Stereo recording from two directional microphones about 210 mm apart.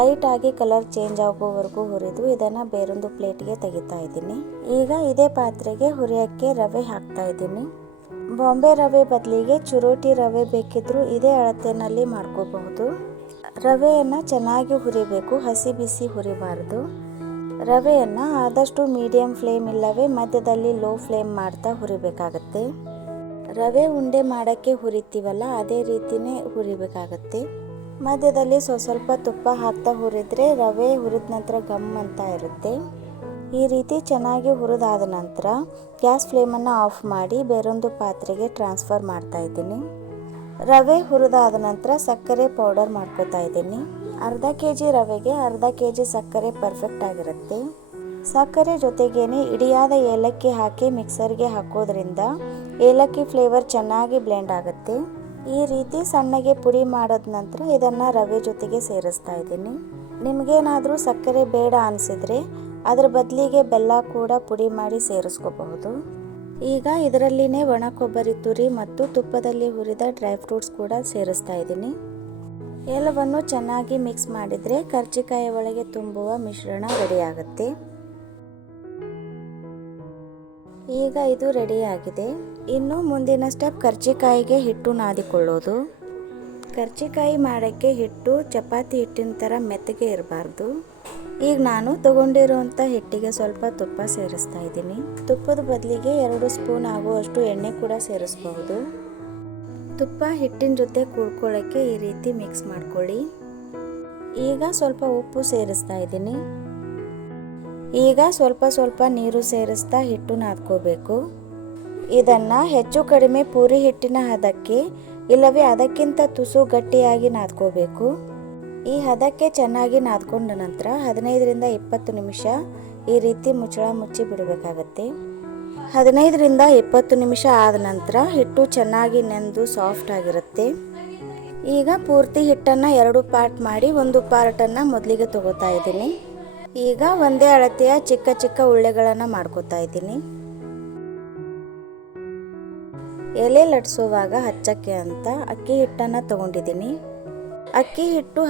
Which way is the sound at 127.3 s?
45° right (ahead or behind).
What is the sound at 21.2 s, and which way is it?
A woman's voice, 25° right (ahead or behind).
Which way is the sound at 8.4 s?
25° right (ahead or behind).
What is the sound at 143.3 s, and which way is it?
A woman's voice, 35° right (ahead or behind).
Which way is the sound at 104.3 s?
25° right (ahead or behind).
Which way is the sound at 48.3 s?
30° right (ahead or behind).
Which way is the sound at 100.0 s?
40° right (ahead or behind).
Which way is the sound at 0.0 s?
25° right (ahead or behind).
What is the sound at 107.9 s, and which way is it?
A woman's voice, 45° right (ahead or behind).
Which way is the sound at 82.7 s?
30° right (ahead or behind).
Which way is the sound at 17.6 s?
20° right (ahead or behind).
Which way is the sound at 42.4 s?
35° right (ahead or behind).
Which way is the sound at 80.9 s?
15° right (ahead or behind).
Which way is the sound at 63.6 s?
30° right (ahead or behind).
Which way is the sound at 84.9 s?
45° right (ahead or behind).